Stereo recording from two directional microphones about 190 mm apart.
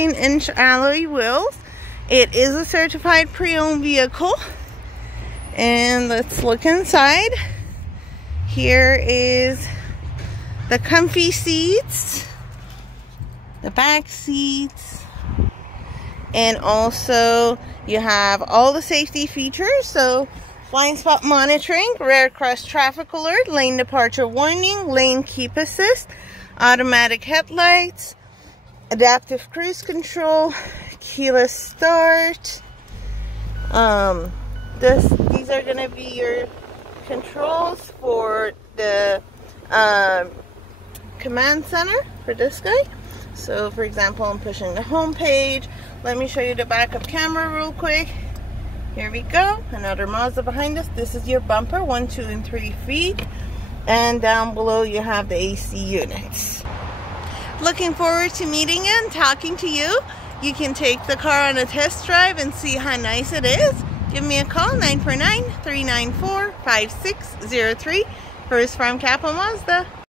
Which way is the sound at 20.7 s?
35° right (ahead or behind).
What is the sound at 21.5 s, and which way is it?
Speech, centre (ahead or behind).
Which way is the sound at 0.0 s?
5° right (ahead or behind).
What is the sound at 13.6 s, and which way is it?
Speech, 30° left (ahead or behind).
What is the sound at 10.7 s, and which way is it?
Speech, 5° left (ahead or behind).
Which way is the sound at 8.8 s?
10° right (ahead or behind).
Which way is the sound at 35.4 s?
10° left (ahead or behind).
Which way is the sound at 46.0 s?
10° right (ahead or behind).